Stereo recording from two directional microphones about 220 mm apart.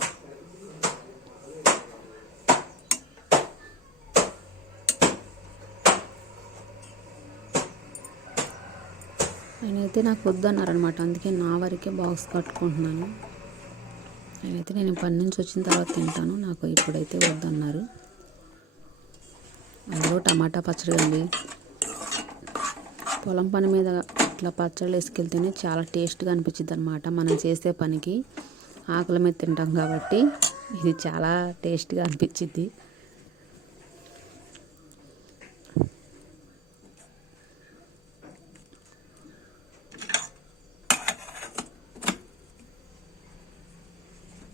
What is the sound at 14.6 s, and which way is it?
Speech, 40° right (ahead or behind).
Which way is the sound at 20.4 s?
50° right (ahead or behind).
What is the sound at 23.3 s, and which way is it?
Speech, 45° right (ahead or behind).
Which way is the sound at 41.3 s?
15° right (ahead or behind).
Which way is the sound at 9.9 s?
45° right (ahead or behind).